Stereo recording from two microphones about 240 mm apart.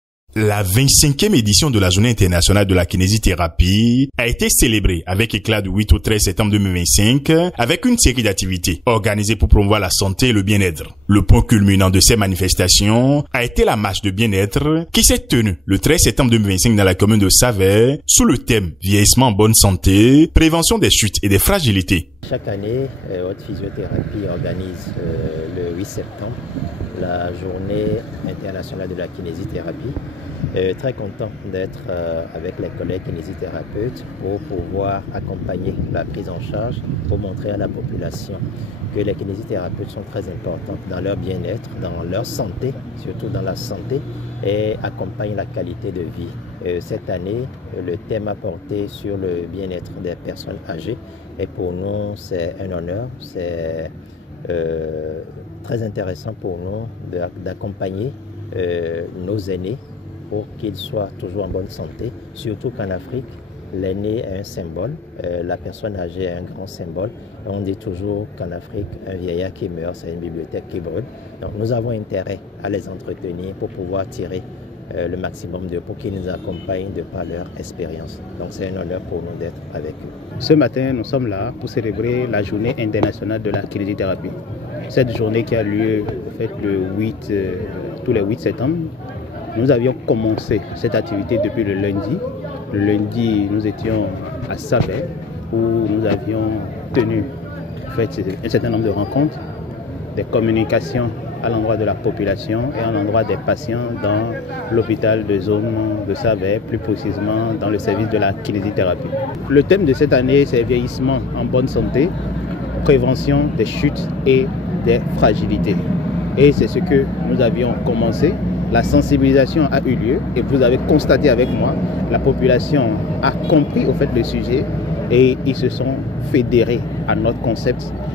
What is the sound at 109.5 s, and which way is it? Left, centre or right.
Speech, left.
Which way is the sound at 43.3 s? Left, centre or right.
Left.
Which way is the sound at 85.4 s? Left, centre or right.
Left.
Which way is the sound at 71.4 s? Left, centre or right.
Left.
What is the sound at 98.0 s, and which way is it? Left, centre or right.
Speech, left.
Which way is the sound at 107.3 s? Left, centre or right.
Left.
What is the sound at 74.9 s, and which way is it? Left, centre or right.
Speech, left.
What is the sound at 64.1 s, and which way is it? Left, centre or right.
Speech, left.